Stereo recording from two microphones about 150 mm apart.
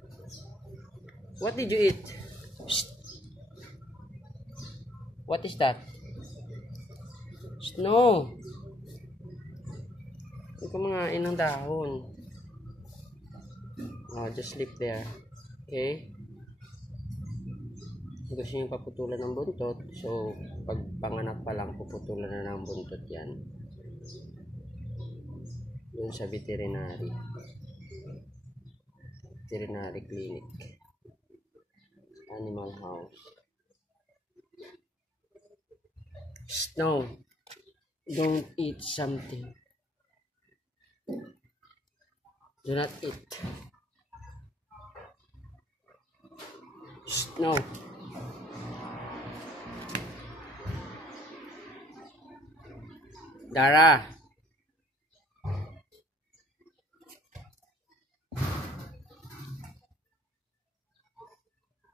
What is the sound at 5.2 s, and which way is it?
Speech, 35° left (ahead or behind).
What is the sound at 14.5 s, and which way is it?
Speech, 25° left (ahead or behind).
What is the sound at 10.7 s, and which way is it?
Speech, 20° left (ahead or behind).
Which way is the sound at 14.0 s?
15° left (ahead or behind).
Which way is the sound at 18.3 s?
25° left (ahead or behind).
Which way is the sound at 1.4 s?
20° left (ahead or behind).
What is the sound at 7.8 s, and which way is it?
Speech, 40° left (ahead or behind).